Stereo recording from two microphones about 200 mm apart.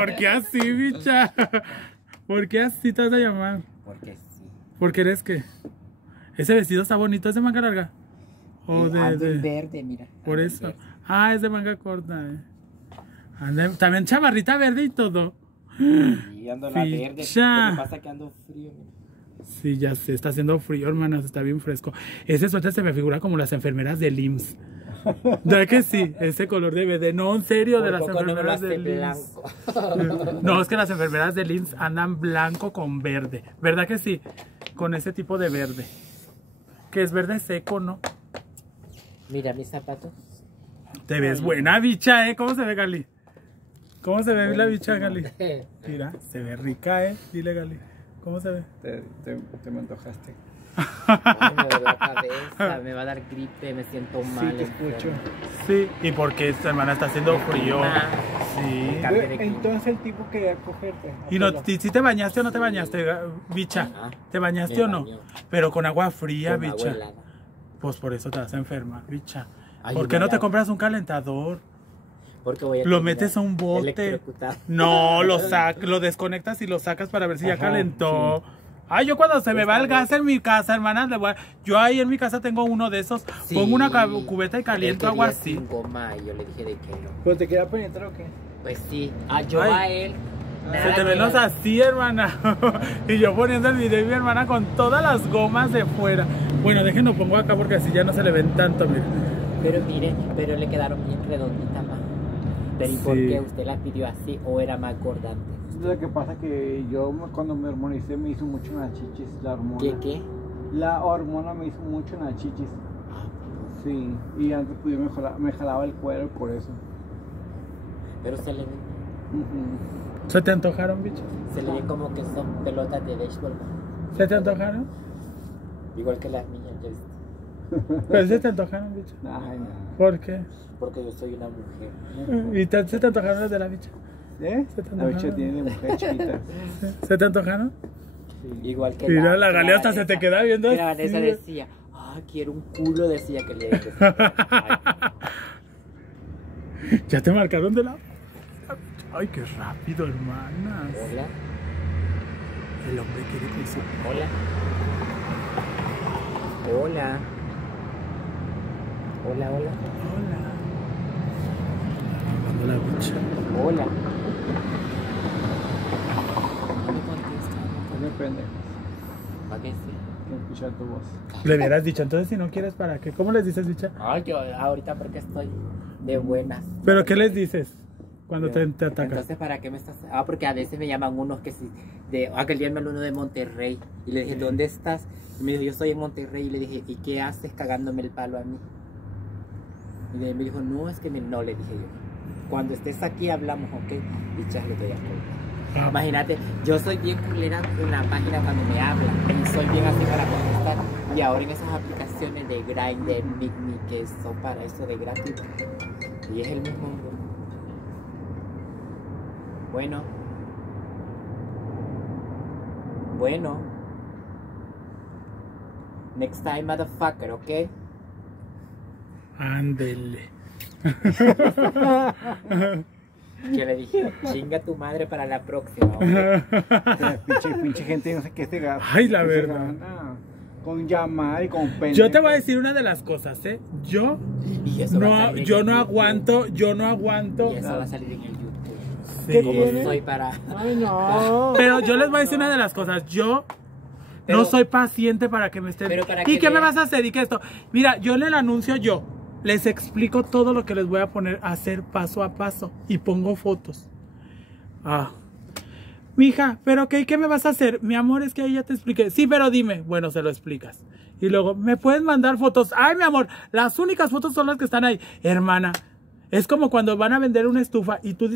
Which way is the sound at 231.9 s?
65° right (ahead or behind).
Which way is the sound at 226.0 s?
80° right.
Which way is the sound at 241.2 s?
20° right (ahead or behind).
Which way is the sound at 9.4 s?
15° left (ahead or behind).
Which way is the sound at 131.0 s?
20° right (ahead or behind).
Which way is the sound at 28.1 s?
30° left (ahead or behind).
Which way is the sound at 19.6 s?
55° right (ahead or behind).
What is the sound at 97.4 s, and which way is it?
Speech, 55° right (ahead or behind).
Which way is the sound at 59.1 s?
50° right (ahead or behind).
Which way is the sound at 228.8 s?
90° right.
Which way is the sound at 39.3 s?
25° left (ahead or behind).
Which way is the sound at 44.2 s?
55° left (ahead or behind).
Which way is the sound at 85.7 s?
20° left (ahead or behind).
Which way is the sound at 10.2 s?
55° right (ahead or behind).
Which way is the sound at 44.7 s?
60° left (ahead or behind).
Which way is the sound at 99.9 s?
15° right (ahead or behind).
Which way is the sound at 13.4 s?
55° right (ahead or behind).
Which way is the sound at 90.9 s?
10° right (ahead or behind).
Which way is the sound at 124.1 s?
55° right (ahead or behind).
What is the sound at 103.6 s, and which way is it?
Speech, 35° left (ahead or behind).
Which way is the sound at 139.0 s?
55° right (ahead or behind).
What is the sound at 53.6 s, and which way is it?
Speech, 10° right (ahead or behind).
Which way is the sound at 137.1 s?
60° right (ahead or behind).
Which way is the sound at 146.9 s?
45° right (ahead or behind).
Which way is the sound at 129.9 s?
55° right (ahead or behind).